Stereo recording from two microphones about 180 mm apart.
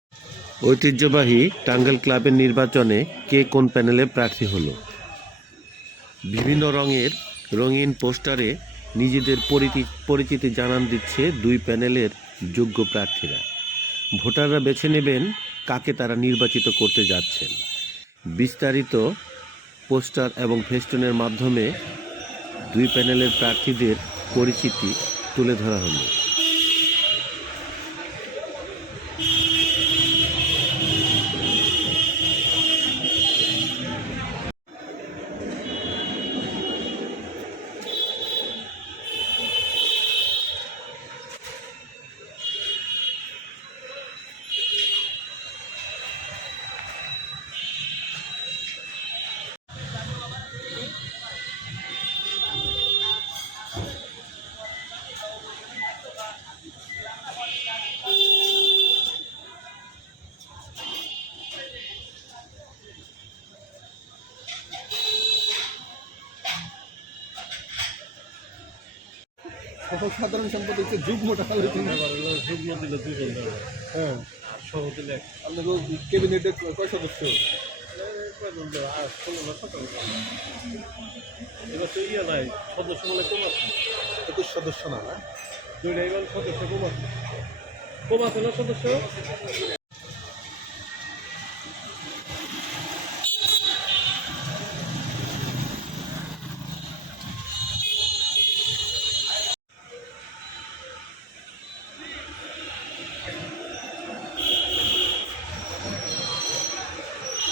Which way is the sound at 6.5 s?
20° right (ahead or behind).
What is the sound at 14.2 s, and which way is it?
Speech, 15° right (ahead or behind).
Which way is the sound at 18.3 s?
15° right (ahead or behind).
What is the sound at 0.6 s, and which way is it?
Speech, 20° right (ahead or behind).